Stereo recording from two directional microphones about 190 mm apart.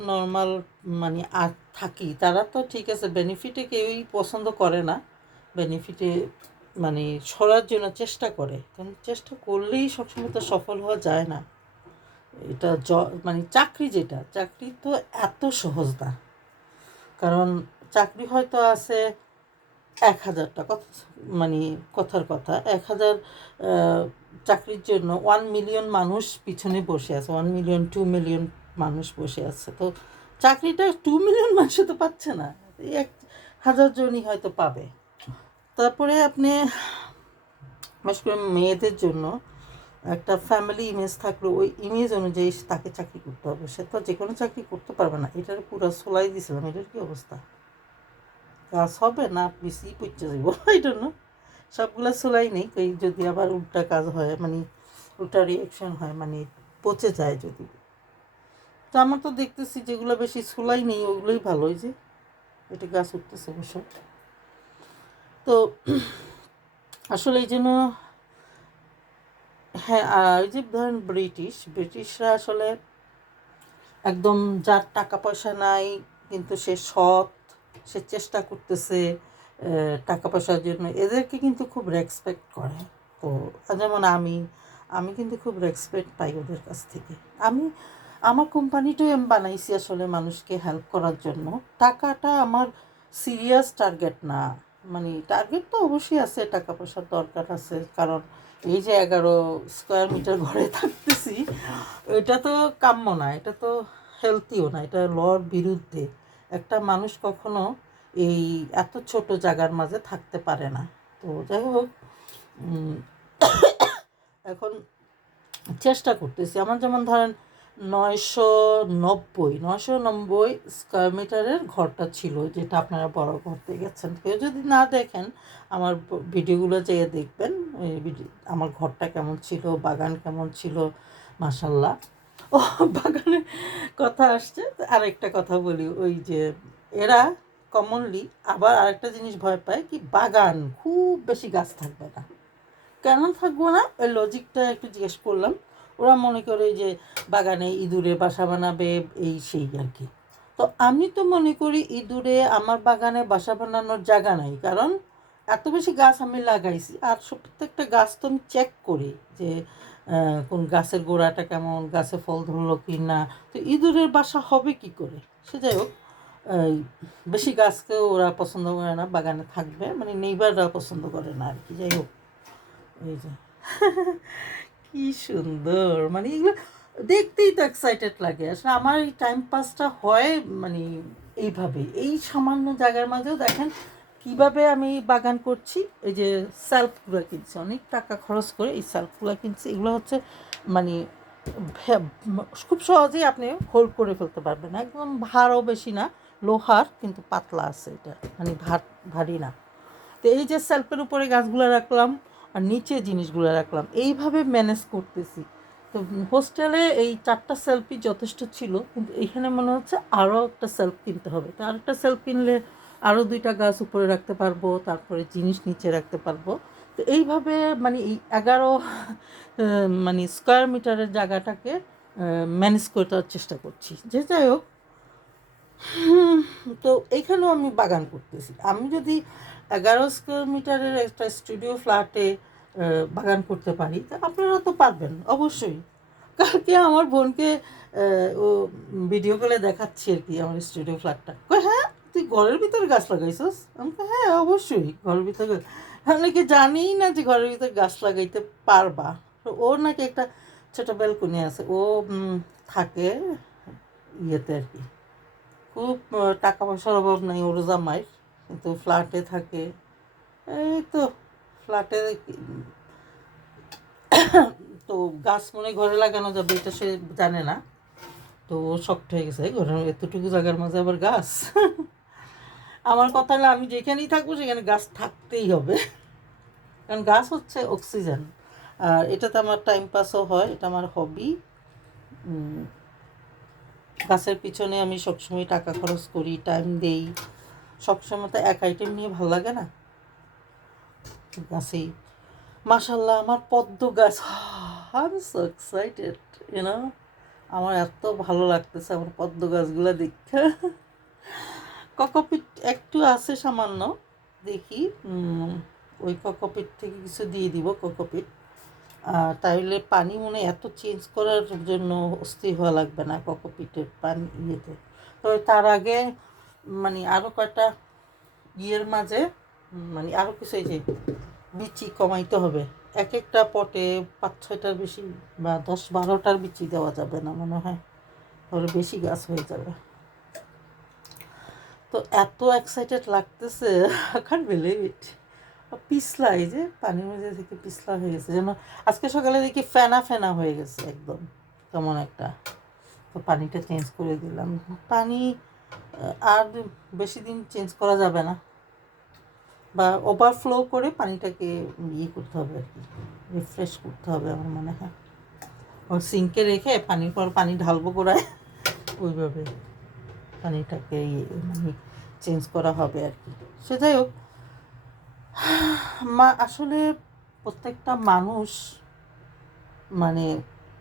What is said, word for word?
Normal মানে আর থাকি, তারা তো ঠিক আছে, বেনিফিটে কেউই পছন্দ করে না, বেনিফিটে মানে সরার জন্য চেষ্টা করে, কিন্তু চেষ্টা করলেই সবসময় তো সফল হওয়া যায় না। এটা জ মানে চাকরি, যেটা চাকরি তো এত সহজ না, কারণ চাকরি হয়তো আছে এক হাজারটা কথা, মানে কথার কথা এক হাজার চাকরির জন্য ওয়ান মিলিয়ন মানুষ পিছনে বসে আছে, ওয়ান মিলিয়ন টু মিলিয়ন মানুষ বসে আছে, তো চাকরিটা টু মিলিয়ন মানুষ তো পাচ্ছে না, এক হাজার জনই হয়তো পাবে। তারপরে আপনি বিশেষ করে মেয়েদের জন্য একটা ফ্যামিলি ইমেজ থাকলে ওই ইমেজ অনুযায়ী তাকে চাকরি করতে হবে, সে তো যে কোনো চাকরি করতে পারবে না। এটার পুরো সোলাই দিয়েছিলাম, এটার কী অবস্থা, কাজ হবে না বেশি পড়তে যাব, এই জন্য সবগুলো সোলাই নেই, কই যদি আবার উল্টা কাজ হয়, মানে উল্টা রিয়াকশন হয়, মানে পচে যায় যদি। তো আমার তো দেখতেছি যেগুলো বেশি সোলাই নেই ওগুলোই ভালো, হয়েছে এটা গাছ উঠতেছে অবশ্য। তো আসলে এই জন্য হ্যাঁ, এই যে ধরেন ব্রিটিশ ব্রিটিশরা আসলে একদম যার টাকা পয়সা নাই কিন্তু সে সৎ, সে চেষ্টা করতেছে টাকা পয়সার জন্য, এদেরকে কিন্তু খুব রেসপেক্ট করে। তো যেমন আমি আমি কিন্তু খুব রেসপেক্ট পাই ওদের কাছ থেকে। আমি আমার কোম্পানিটাও আমি বানাইছি আসলে মানুষকে হেল্প করার জন্য, টাকাটা আমার সিরিয়াস টার্গেট না, মানে টার্গেট তো অবশ্যই আছে, টাকা পয়সার দরকার আছে, কারণ এই যে এগারো স্কোয়ার মিটার ঘরে থাকতেছি এটা তো কাম্য না, এটা তো হেলথিও না, এটা লর বিরুদ্ধে। একটা মানুষ কখনো এই এত ছোট জায়গার মাঝে থাকতে পারে না। তো যাই হোক, এখন চেষ্টা করতেছি, আমার যেমন ধরেন নয়শো নব্বই নয়শো নব্বই স্কোয়ার মিটারের ঘরটা ছিল, যেটা আপনারা বড় ঘরতে গেছেন। কেউ যদি না দেখেন আমার ভিডিওগুলো যেয়ে দেখবেন এই ভিডিও, আমার ঘরটা কেমন ছিল, বাগান কেমন ছিল, মাশাল্লাহ। ও বাগানের কথা আসছে, আরেকটা কথা বলি, ওই যে এরা কমনলি আবার আরেকটা জিনিস ভয় পায় কি, বাগান খুব বেশি গাছ থাকবে না। কেন থাকবো না, ওই লজিকটা একটু জিজ্ঞেস করলাম। ওরা মনে করে যে বাগানে ইঁদুরে বাসা বানাবে, এই সেই আর কি। তো আমি তো মনে করি ইঁদুরে আমার বাগানে বাসা বানানোর জায়গা নাই, কারণ এত বেশি গাছ আমি লাগাইছি। আর প্রত্যেকটা গাছ তো আমি চেক করি যে কোন গাছের গোড়াটা কেমন, গাছে ফল ধরলো কি না, তো ইঁদুরের বাসা হবে কি করে। সে যাই হোক, বেশি গাছকেও ওরা পছন্দ করে না, বাগানে থাকবে মানে নেইবাররা পছন্দ করে না আর কি। যাই হোক, এই যে কি সুন্দর, মানে এগুলো দেখতেই তো এক্সাইটেড লাগে। আসলে আমার এই টাইম পাসটা হয় মানে এইভাবে, এই সামান্য জায়গার মাঝেও দেখেন কিভাবে আমি বাগান করছি। এই যে সেলফগুলো কিনছি, অনেক টাকা খরচ করে এই সেলফগুলো কিনছি। এগুলো হচ্ছে মানে খুব সহজেই আপনি হোল্ড করে ফেলতে পারবেন, একদম ভারও বেশি না, লোহার কিন্তু পাতলা আছে এটা। মানে ভার ভারী না। তো এই যে সেলফের উপরে গাছগুলো রাখলাম আর নিচে জিনিসগুলো রাখলাম, এইভাবে ম্যানেজ করতেছি। তো হোস্টেলে এই চারটা সেলফি যথেষ্ট ছিল, কিন্তু এখানে মনে হচ্ছে আরও একটা সেলফ কিনতে হবে। তো আরেকটা সেলফ কিনলে আরও দুইটা গাছ উপরে রাখতে পারবো, তারপরে জিনিস নিচে রাখতে পারবো। তো এইভাবে মানে এই এগারো মানে স্কোয়ার মিটারের জায়গাটাকে ম্যানেজ করতে চেষ্টা করছি। যে যাই হোক, তো এইখানেও আমি বাগান করতেছি। আমি যদি এগারো স্কোয়ার মিটারের একটা স্টুডিও ফ্ল্যাটে বাগান করতে পারি, তা আপনারা তো পারবেন অবশ্যই। কালকে আমার বোনকে ও ভিডিও কলে দেখাচ্ছি আর কি আমার স্টুডিও ফ্ল্যাটটা। হ্যাঁ, তুই ঘরের ভিতরে গাছ লাগাইছিস? আমাকে হ্যাঁ অবশ্যই ঘরের ভিতরে। অনেকে জানিই না যে ঘরের ভিতরে গাছ লাগাইতে পারবা। তো ওর নাকি একটা ছোটো ব্যালকনি আছে, ও থাকে ইয়েতে আর কি, খুব টাকা পয়সার অভাব নাই ওর জামাইয়ের, কিন্তু ফ্ল্যাটে থাকে। এই তো ফ্ল্যাটে তো গাছ মনে ঘরে লাগানো যাবে এটা সে জানে না, তো শক্ত হয়ে গেছে ঘরের এতটুকু জায়গার মাঝে আবার গাছ। আমার কথা না, আমি যেখানেই থাকবো সেখানে গাছ থাকতেই হবে, কারণ গাছ হচ্ছে অক্সিজেন। আর এটাতে আমার টাইম পাসও হয়, এটা আমার হবি। গাছের পিছনে আমি সবসময় টাকা খরচ করি, টাইম দেই। সবসময় তো এক আইটেম নিয়ে ভালো লাগে না। গাছেই মাশাআল্লাহ আমার পদ্ম গাছ, I am so excited, you know, আমার এত ভালো লাগতেছে আমার পদ্ম গাছগুলো দেখে। ককপিট একটু আছে সামান্য, দেখি ওই ককপিট থেকে কিছু দিয়ে দিব ককপিট। আর তাহলে পানি মনে এত চেঞ্জ করার জন্য অস্থির হওয়া লাগবে না ককপিটের পানি ইয়েতে। তবে তার আগে মানে আরও কয়টা ইয়ের মাঝে মানে আরও কিছু এই যে বিচি কমাইতে হবে। এক একটা পটে পাঁচ ছয়টার বেশি বা দশ বারোটার বিচি দেওয়া যাবে না মনে হয়, তাহলে বেশি গাছ হয়ে যাবে। তো এত এক্সাইটেড লাগতেছে, আই ক্যান্ট বিলিভ ইট। পিছলা, এই যে পানির মধ্যে থেকে পিছলা হয়ে গেছে যেন। আজকে সকালে দেখি ফেনা ফেনা হয়ে গেছে একদম কেমন একটা। তো পানিটা চেঞ্জ করে দিলাম। পানি আর বেশি দিন চেঞ্জ করা যাবে না, বা ওভারফ্লো করে পানিটাকে ইয়ে করতে হবে আর কি, রিফ্রেশ করতে হবে আমার মনে হয়। ওর সিঙ্কে রেখে পানির পর পানি ঢালবো গোড়ায়, ওইভাবে পানিটাকে মানে চেঞ্জ করা হবে আর কি। সে যাই হোক, মা আসলে প্রত্যেকটা মানুষ মানে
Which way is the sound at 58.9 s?
20° right (ahead or behind).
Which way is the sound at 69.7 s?
20° right (ahead or behind).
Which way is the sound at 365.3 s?
20° right (ahead or behind).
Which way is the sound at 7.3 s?
30° right (ahead or behind).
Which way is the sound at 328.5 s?
15° right (ahead or behind).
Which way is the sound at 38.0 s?
15° right (ahead or behind).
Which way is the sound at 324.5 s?
15° right (ahead or behind).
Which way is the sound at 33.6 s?
25° right (ahead or behind).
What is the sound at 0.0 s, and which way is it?
A woman's voice, 30° right (ahead or behind).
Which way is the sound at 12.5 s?
20° right (ahead or behind).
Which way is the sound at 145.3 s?
35° right (ahead or behind).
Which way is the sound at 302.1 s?
20° right (ahead or behind).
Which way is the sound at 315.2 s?
15° right (ahead or behind).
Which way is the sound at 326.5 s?
15° right (ahead or behind).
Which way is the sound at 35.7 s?
30° right (ahead or behind).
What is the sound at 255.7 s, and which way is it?
Speech, 10° right (ahead or behind).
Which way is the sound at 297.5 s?
15° right (ahead or behind).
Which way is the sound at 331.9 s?
20° right (ahead or behind).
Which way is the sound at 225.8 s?
15° right (ahead or behind).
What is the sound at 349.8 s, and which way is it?
Speech, 20° right (ahead or behind).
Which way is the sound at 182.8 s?
10° right (ahead or behind).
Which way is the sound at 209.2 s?
5° right (ahead or behind).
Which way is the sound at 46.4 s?
15° right (ahead or behind).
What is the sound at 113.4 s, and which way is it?
Cough, 25° right (ahead or behind).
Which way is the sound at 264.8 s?
25° right (ahead or behind).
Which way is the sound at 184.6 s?
10° right (ahead or behind).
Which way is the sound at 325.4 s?
Centre (ahead or behind).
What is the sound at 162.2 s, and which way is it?
Speech, 25° right (ahead or behind).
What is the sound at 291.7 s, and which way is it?
Speech, 35° right (ahead or behind).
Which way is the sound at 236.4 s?
25° right (ahead or behind).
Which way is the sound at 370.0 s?
25° right (ahead or behind).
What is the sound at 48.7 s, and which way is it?
Speech, 15° right (ahead or behind).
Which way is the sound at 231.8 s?
10° right (ahead or behind).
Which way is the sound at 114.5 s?
25° right (ahead or behind).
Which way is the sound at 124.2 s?
25° right (ahead or behind).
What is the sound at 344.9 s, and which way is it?
A woman's voice, 25° right (ahead or behind).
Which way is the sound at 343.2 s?
10° right (ahead or behind).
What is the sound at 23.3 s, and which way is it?
Speech, 25° right (ahead or behind).